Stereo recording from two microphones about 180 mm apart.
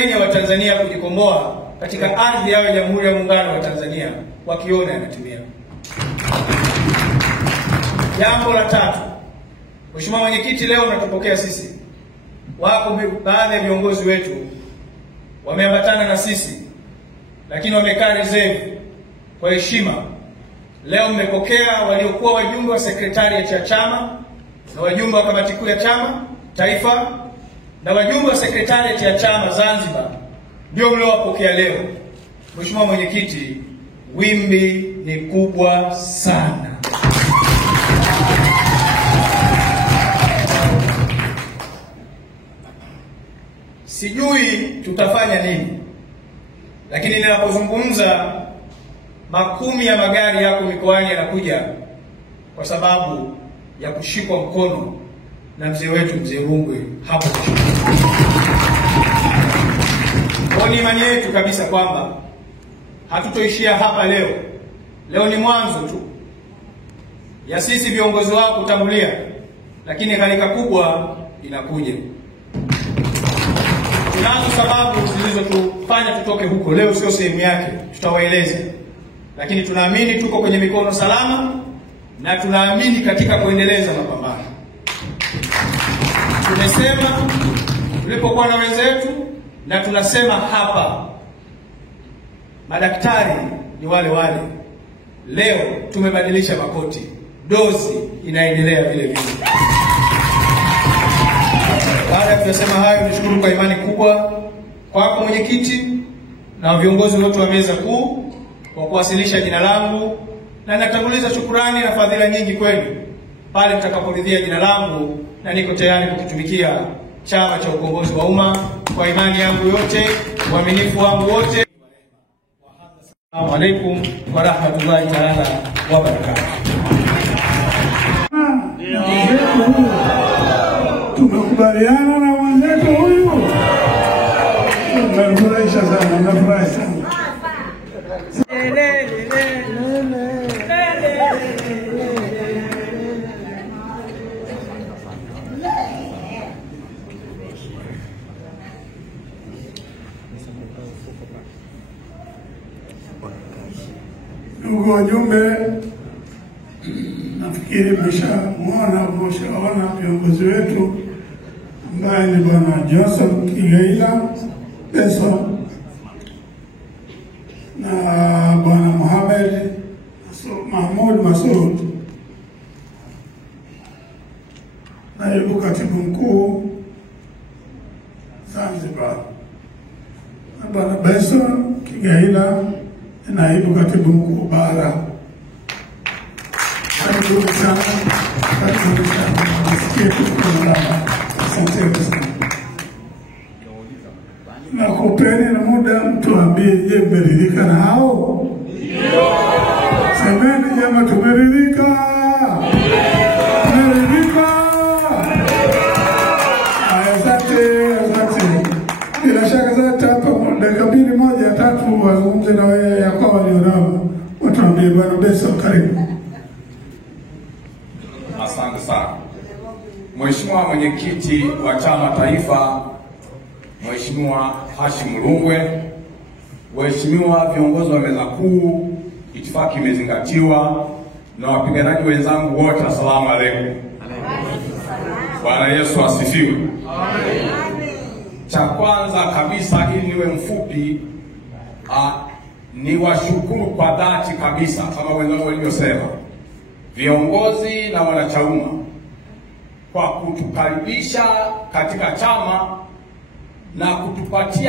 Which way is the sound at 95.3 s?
90° left.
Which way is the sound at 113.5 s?
90° left.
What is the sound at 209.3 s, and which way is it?
Music, 85° left.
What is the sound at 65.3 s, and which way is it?
A man's voice, 90° left.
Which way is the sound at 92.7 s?
90° left.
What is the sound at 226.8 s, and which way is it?
A man's voice, 90° left.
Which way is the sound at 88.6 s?
90° left.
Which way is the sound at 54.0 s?
80° left.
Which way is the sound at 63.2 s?
90° left.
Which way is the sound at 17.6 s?
80° left.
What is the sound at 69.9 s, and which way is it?
A man's voice, 90° left.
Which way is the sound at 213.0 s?
90° left.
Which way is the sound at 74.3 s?
90° left.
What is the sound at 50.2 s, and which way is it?
A man's voice, 75° left (ahead or behind).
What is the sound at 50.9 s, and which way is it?
A man's voice, 85° left.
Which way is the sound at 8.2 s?
85° left.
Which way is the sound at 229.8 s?
85° left.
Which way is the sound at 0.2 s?
85° left.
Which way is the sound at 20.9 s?
90° left.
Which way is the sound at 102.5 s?
90° left.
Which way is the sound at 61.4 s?
90° left.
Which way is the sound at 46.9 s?
75° left (ahead or behind).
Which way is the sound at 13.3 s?
75° left (ahead or behind).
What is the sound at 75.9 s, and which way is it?
A man's voice, 90° left.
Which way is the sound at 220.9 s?
90° left.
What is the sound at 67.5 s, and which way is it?
A man's voice, 90° left.